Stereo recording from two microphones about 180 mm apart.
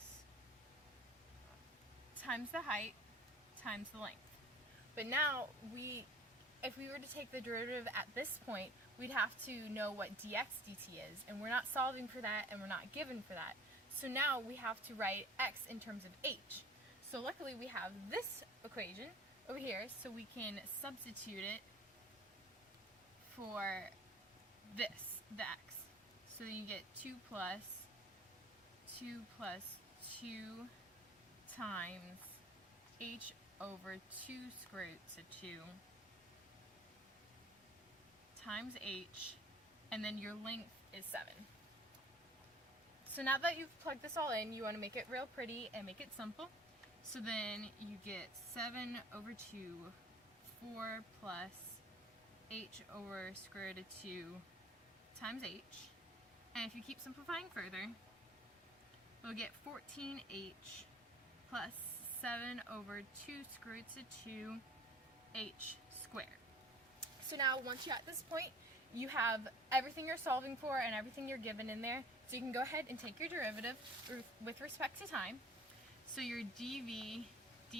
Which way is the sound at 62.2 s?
5° left (ahead or behind).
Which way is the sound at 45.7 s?
5° left (ahead or behind).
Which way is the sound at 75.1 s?
Centre (ahead or behind).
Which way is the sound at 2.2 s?
5° left (ahead or behind).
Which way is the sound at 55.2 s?
5° left (ahead or behind).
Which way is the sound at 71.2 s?
15° right (ahead or behind).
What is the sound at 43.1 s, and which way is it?
A woman's voice, 10° left (ahead or behind).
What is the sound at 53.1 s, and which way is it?
Speech, 5° left (ahead or behind).